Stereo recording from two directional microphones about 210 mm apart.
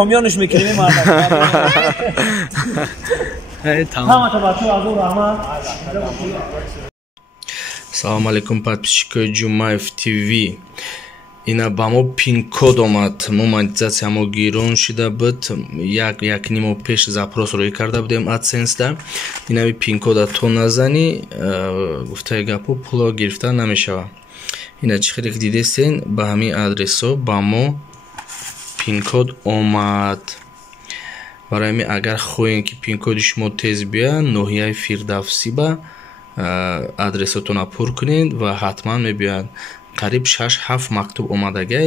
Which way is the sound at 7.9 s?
5° right (ahead or behind).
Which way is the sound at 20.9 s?
5° right (ahead or behind).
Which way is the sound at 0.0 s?
25° right (ahead or behind).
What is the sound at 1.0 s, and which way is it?
Speech, 10° right (ahead or behind).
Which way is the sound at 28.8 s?
5° right (ahead or behind).